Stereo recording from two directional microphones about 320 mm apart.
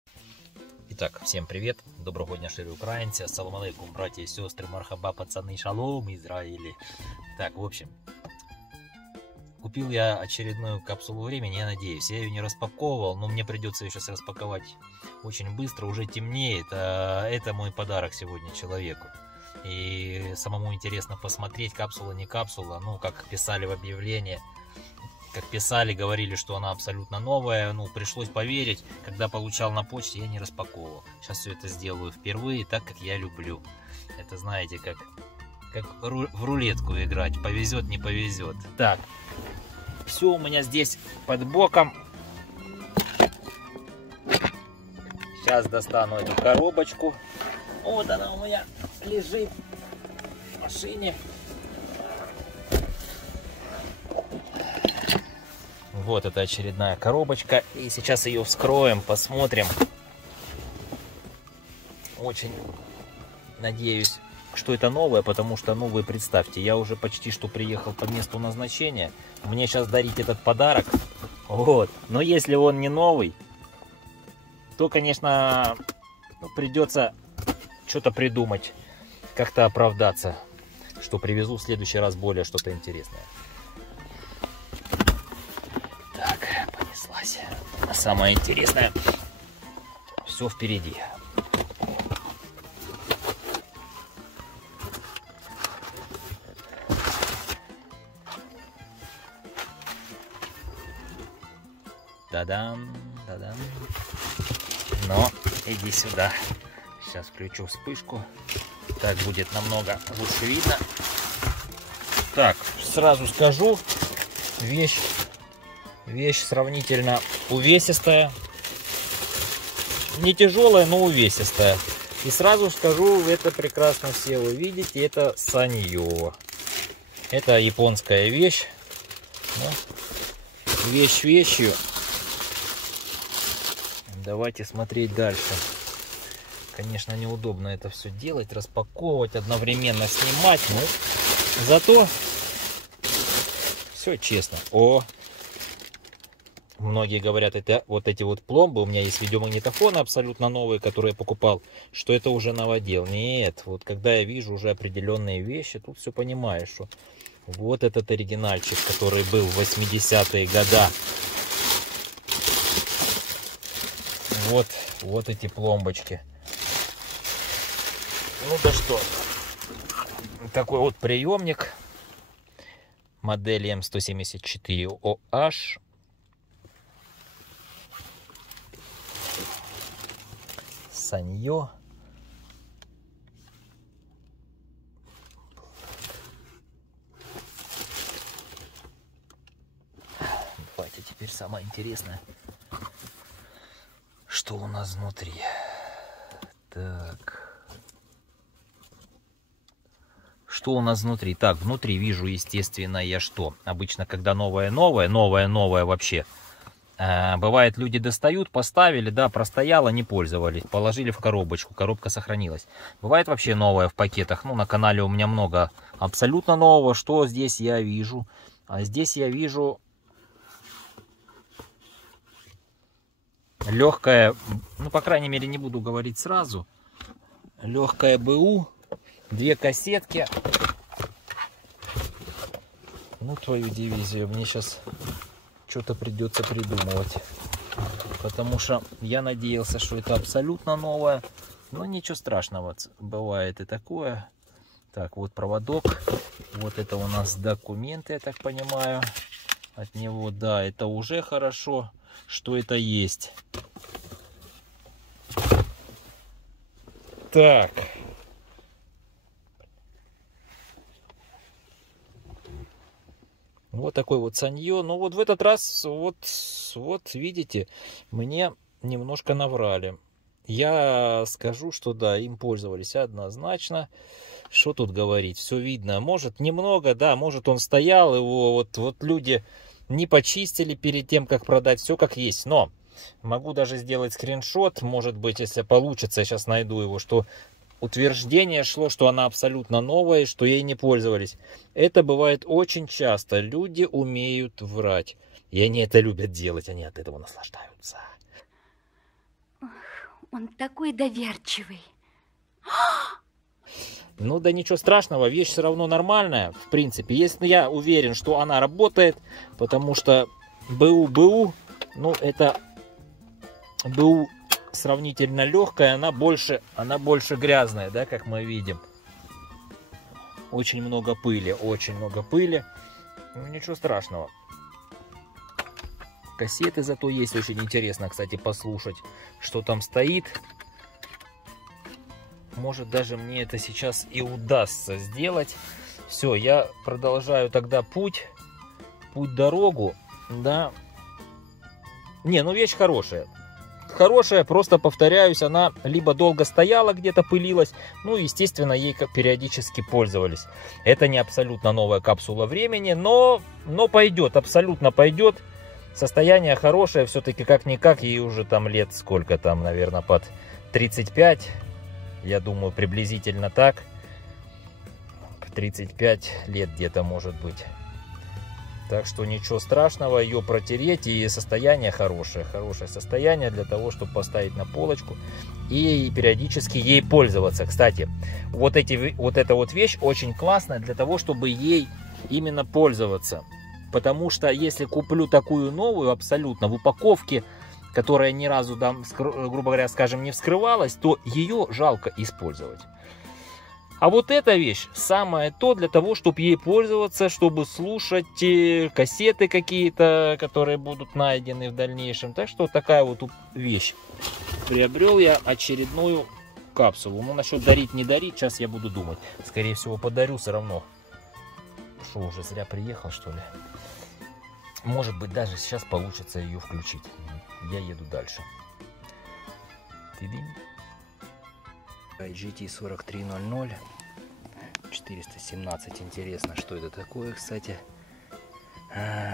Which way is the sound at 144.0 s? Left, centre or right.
Right.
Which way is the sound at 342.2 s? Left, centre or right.
Centre.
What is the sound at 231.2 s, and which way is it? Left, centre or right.
Dog, right.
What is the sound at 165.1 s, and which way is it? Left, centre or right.
Speech, centre.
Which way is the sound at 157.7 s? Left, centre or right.
Centre.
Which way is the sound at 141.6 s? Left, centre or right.
Right.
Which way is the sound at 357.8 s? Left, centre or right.
Centre.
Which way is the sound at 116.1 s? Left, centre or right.
Centre.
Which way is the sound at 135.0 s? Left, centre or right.
Centre.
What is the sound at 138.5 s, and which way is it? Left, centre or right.
Speech, centre.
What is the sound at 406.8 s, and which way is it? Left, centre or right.
Speech, centre.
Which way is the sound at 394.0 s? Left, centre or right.
Centre.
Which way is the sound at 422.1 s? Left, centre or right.
Centre.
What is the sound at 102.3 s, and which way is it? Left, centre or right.
Speech, centre.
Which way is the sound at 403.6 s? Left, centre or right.
Centre.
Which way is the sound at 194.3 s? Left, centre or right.
Centre.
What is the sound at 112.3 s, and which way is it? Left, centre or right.
Speech, centre.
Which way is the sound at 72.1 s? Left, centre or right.
Centre.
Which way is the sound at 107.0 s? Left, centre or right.
Centre.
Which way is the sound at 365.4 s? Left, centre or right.
Centre.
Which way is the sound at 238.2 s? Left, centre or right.
Centre.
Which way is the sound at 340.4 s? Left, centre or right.
Centre.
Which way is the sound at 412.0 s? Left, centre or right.
Centre.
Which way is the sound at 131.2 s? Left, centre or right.
Right.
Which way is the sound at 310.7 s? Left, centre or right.
Centre.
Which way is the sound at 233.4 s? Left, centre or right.
Centre.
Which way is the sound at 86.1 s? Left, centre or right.
Centre.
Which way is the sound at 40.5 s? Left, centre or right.
Centre.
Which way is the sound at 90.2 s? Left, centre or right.
Centre.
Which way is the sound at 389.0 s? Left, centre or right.
Centre.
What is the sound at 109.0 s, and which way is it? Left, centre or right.
Speech, centre.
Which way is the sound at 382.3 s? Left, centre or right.
Centre.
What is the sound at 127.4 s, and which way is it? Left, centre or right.
Speech, centre.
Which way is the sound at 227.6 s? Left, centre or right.
Centre.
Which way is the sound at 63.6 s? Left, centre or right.
Centre.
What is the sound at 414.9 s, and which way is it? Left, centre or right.
Speech, centre.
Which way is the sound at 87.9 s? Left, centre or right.
Centre.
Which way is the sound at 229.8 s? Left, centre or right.
Centre.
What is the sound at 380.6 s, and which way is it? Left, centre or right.
Speech, centre.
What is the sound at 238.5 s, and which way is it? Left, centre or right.
Speech, centre.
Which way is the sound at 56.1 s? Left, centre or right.
Centre.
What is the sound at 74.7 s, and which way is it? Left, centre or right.
Speech, centre.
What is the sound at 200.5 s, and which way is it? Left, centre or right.
Speech, centre.